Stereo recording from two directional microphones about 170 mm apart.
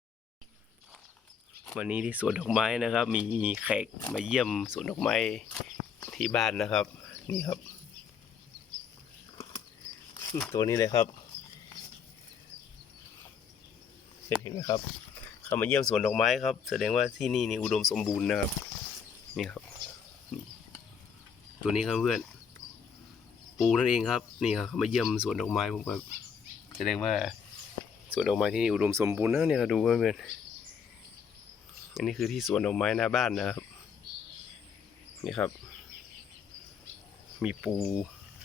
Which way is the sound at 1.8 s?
10° right (ahead or behind).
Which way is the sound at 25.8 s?
10° left (ahead or behind).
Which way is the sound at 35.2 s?
5° left (ahead or behind).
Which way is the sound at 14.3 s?
15° left (ahead or behind).